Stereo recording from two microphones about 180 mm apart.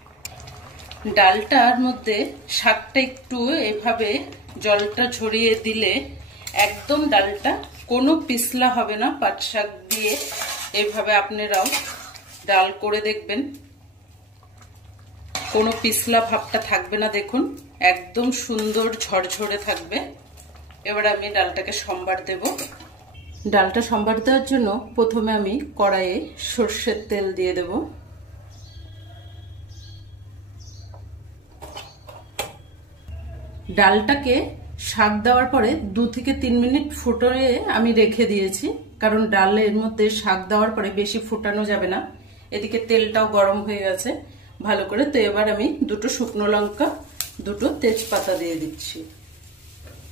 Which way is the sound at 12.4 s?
55° left (ahead or behind).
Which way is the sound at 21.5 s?
60° left (ahead or behind).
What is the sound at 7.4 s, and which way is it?
A woman's voice, 50° left (ahead or behind).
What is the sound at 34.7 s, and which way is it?
A woman's voice, 55° right (ahead or behind).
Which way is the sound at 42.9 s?
60° right (ahead or behind).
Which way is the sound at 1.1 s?
55° left (ahead or behind).